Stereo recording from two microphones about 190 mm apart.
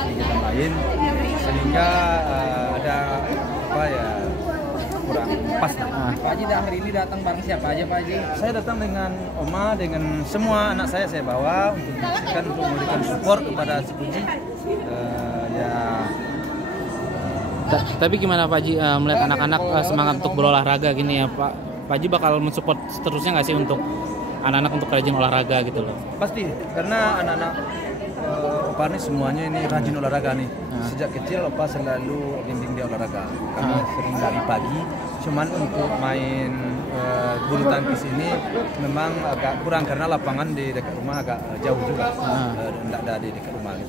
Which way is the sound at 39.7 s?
Centre (ahead or behind).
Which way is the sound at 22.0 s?
35° right (ahead or behind).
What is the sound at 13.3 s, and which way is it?
Speech, centre (ahead or behind).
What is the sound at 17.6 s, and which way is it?
Speech, 25° right (ahead or behind).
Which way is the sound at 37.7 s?
Centre (ahead or behind).